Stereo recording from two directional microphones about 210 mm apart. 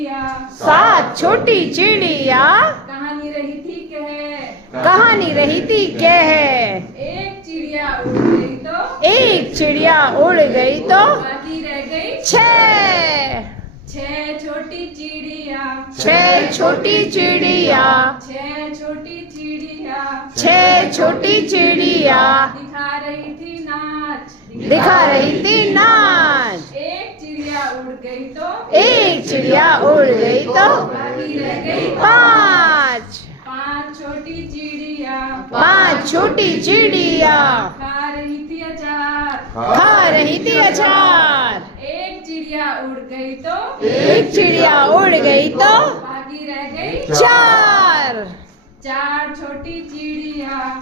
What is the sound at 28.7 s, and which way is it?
Female singing, 15° right (ahead or behind).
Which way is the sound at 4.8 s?
10° right (ahead or behind).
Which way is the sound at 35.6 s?
15° right (ahead or behind).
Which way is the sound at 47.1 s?
15° right (ahead or behind).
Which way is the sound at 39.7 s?
20° right (ahead or behind).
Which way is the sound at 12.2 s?
10° right (ahead or behind).